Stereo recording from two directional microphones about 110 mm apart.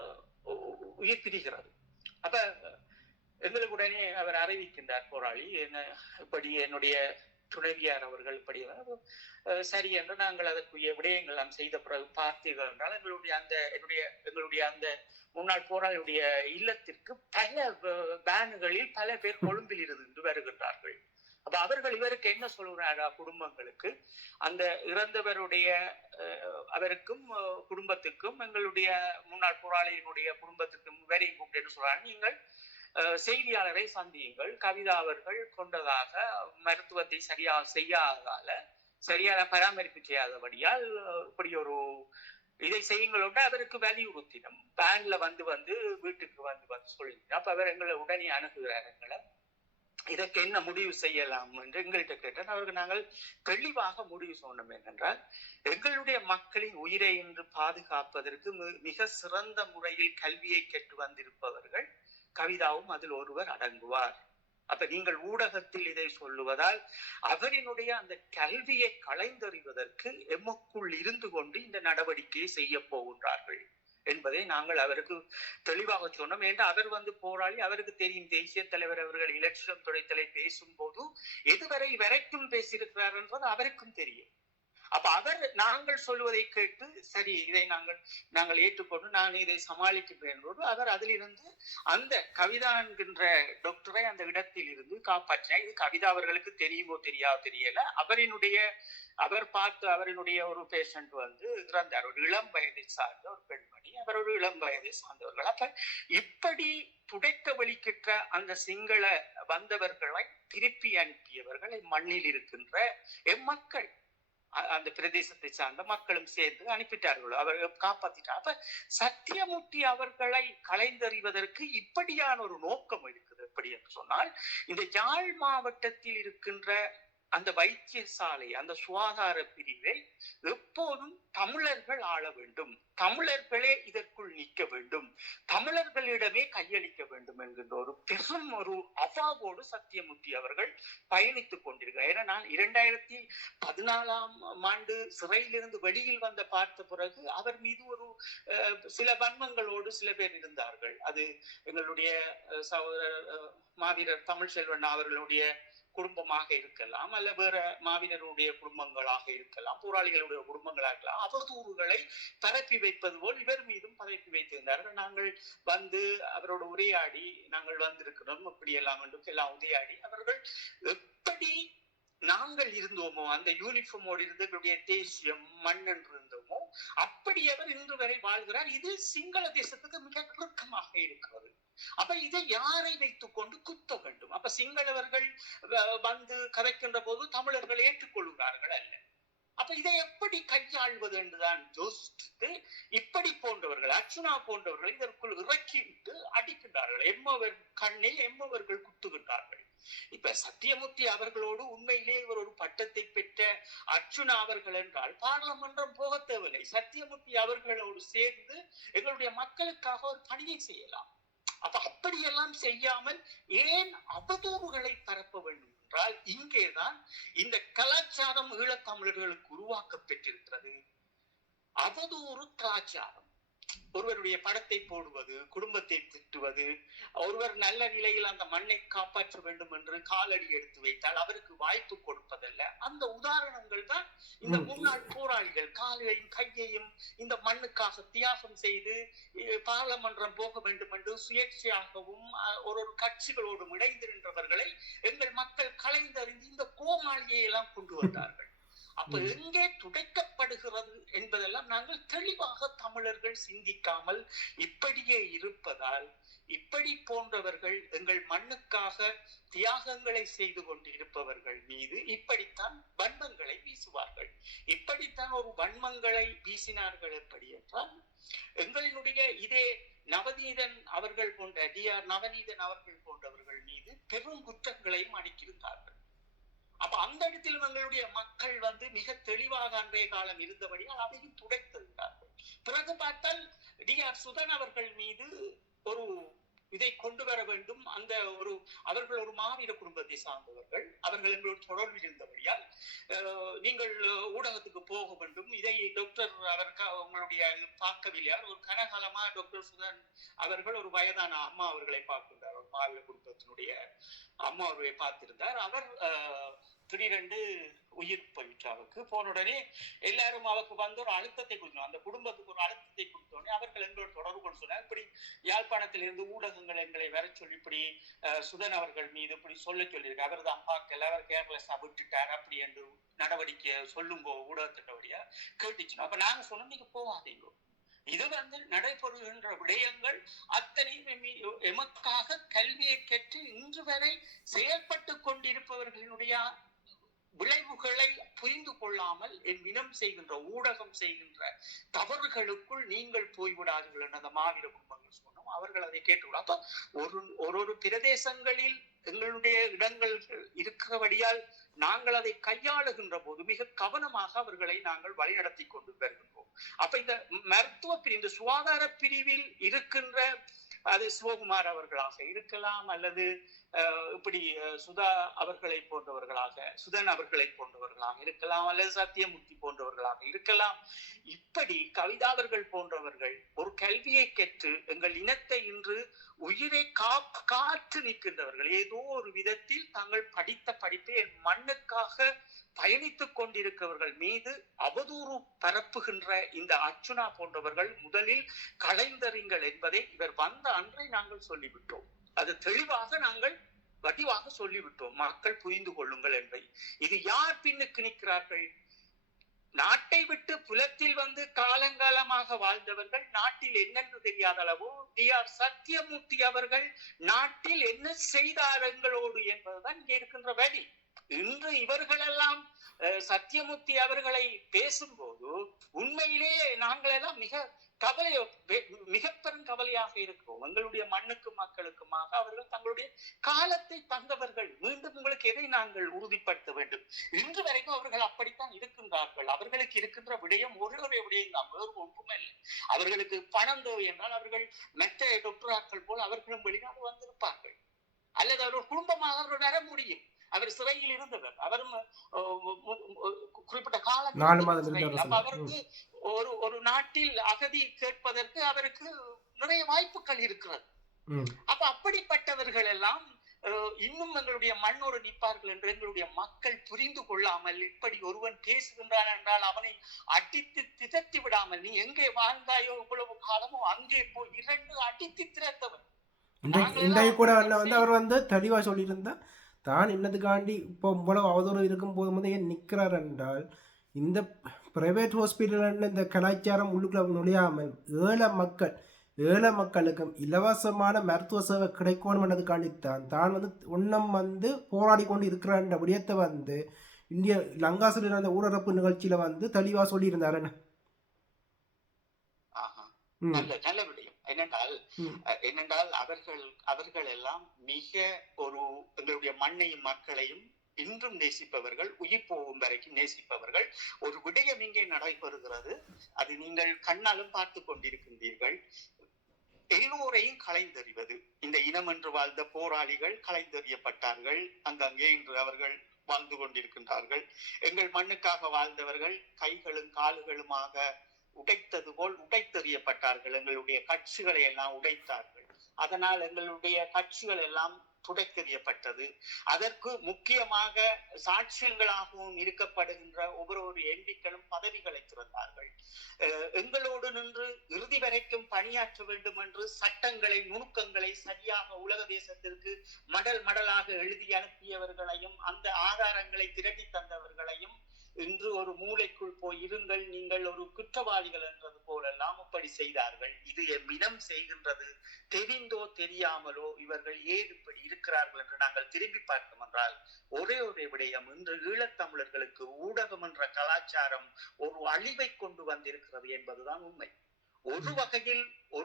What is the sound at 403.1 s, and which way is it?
Speech, 30° right (ahead or behind).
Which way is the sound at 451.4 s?
35° right (ahead or behind).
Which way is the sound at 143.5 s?
40° right (ahead or behind).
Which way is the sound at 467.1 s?
20° right (ahead or behind).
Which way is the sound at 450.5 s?
35° right (ahead or behind).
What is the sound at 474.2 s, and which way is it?
Speech, 15° right (ahead or behind).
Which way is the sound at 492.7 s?
40° right (ahead or behind).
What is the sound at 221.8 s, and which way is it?
Speech, 45° right (ahead or behind).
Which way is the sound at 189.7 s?
45° right (ahead or behind).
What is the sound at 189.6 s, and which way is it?
Tick-tock, 45° right (ahead or behind).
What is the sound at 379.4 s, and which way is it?
A man's voice, 30° right (ahead or behind).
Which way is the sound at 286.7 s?
50° right (ahead or behind).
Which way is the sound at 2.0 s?
30° right (ahead or behind).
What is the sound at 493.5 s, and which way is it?
A man's voice, 40° right (ahead or behind).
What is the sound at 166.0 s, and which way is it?
A man's voice, 40° right (ahead or behind).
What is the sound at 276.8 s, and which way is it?
A man's voice, 50° right (ahead or behind).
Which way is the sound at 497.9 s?
40° right (ahead or behind).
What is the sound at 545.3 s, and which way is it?
A man's voice, 35° right (ahead or behind).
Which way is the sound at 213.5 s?
45° right (ahead or behind).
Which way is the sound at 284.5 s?
50° right (ahead or behind).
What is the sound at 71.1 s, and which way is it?
Speech, 20° right (ahead or behind).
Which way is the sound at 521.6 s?
35° right (ahead or behind).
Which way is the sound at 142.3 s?
20° right (ahead or behind).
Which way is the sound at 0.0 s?
30° right (ahead or behind).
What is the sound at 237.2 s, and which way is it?
A man's voice, 45° right (ahead or behind).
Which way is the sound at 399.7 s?
30° right (ahead or behind).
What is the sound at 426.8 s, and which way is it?
Speech, 40° right (ahead or behind).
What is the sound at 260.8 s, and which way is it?
A man's voice, 45° right (ahead or behind).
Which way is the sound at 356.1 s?
30° right (ahead or behind).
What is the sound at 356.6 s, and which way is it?
Speech, 30° right (ahead or behind).